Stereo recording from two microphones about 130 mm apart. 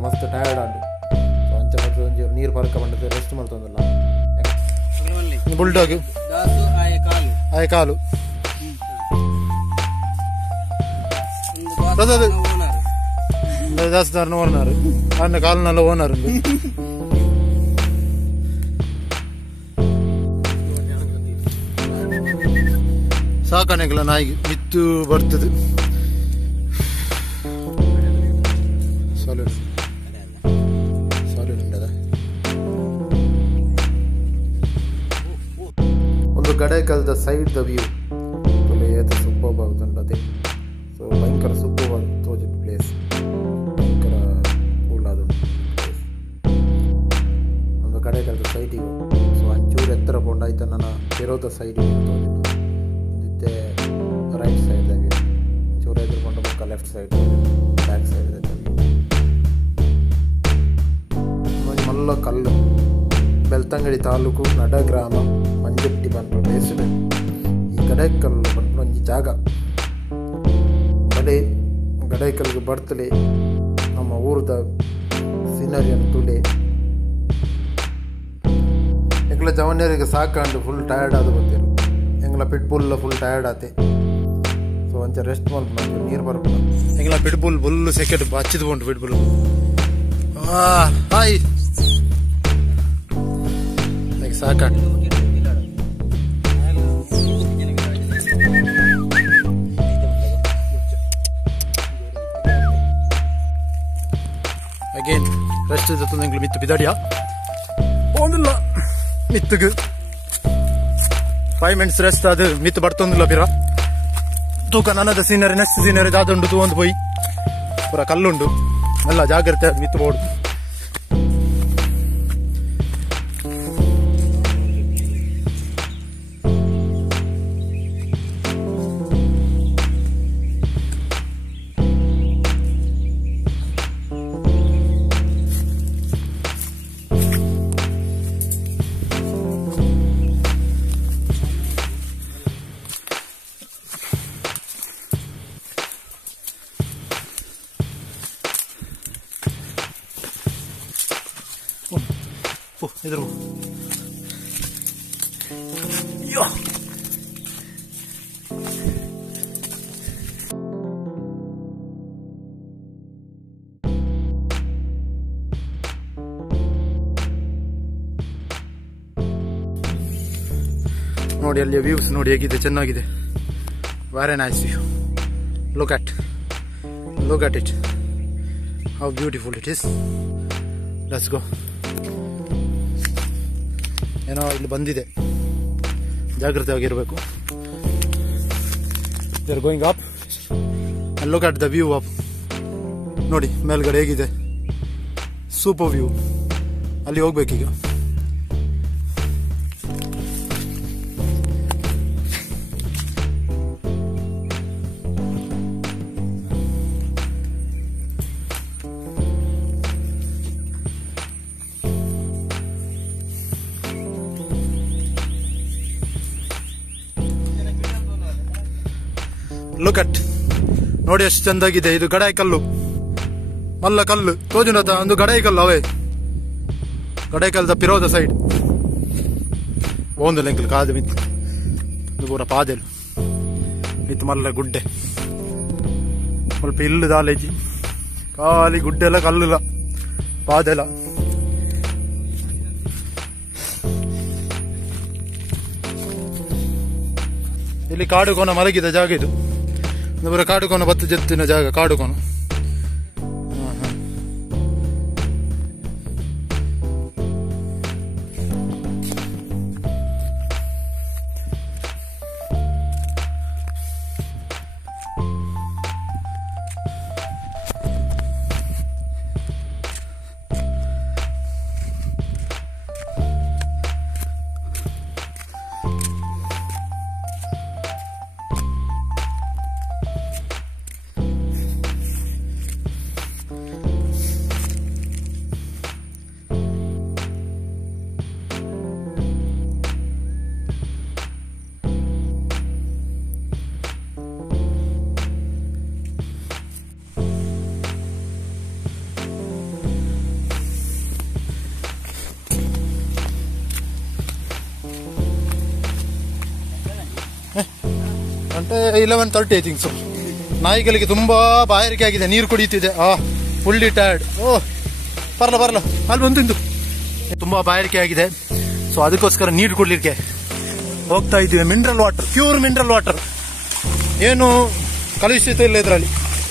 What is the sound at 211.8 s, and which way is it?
Music, centre (ahead or behind).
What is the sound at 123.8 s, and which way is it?
Music, centre (ahead or behind).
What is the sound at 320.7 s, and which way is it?
Speech, 15° right (ahead or behind).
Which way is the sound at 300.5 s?
Centre (ahead or behind).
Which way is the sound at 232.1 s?
Centre (ahead or behind).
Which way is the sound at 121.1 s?
Centre (ahead or behind).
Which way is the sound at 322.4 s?
35° right (ahead or behind).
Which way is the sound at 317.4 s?
10° left (ahead or behind).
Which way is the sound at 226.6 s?
Centre (ahead or behind).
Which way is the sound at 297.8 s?
Centre (ahead or behind).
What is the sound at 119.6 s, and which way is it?
Speech, 15° right (ahead or behind).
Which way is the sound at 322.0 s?
25° right (ahead or behind).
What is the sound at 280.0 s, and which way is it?
Music, centre (ahead or behind).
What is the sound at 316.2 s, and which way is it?
Music, 20° right (ahead or behind).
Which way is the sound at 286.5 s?
Centre (ahead or behind).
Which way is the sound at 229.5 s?
Centre (ahead or behind).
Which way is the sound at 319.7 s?
Centre (ahead or behind).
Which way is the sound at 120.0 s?
Centre (ahead or behind).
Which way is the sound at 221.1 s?
Centre (ahead or behind).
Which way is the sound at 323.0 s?
Centre (ahead or behind).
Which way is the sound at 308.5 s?
5° right (ahead or behind).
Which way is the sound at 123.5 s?
20° right (ahead or behind).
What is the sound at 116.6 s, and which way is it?
Music, 10° right (ahead or behind).